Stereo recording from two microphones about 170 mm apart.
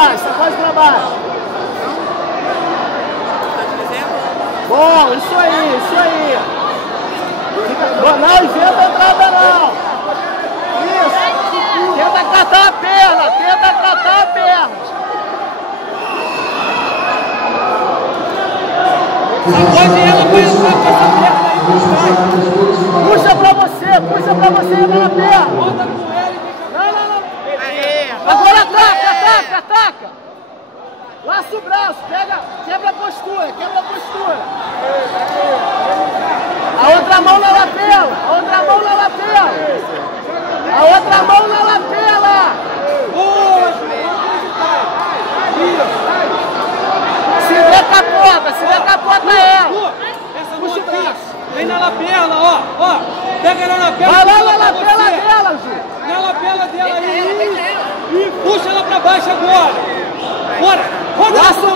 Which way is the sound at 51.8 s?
75° right (ahead or behind).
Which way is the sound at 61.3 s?
75° right (ahead or behind).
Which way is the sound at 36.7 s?
65° right (ahead or behind).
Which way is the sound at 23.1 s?
60° right (ahead or behind).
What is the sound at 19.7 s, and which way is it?
Speech, 65° right (ahead or behind).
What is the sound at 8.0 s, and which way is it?
A man's voice, 50° right (ahead or behind).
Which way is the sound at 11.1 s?
55° right (ahead or behind).